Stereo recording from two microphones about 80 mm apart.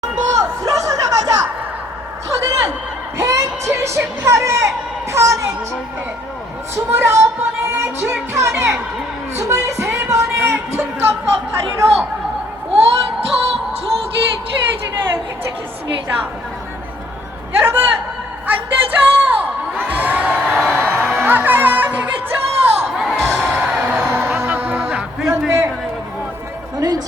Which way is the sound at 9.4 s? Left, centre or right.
Right.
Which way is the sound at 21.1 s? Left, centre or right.
Right.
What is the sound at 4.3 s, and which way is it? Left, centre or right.
Speech, right.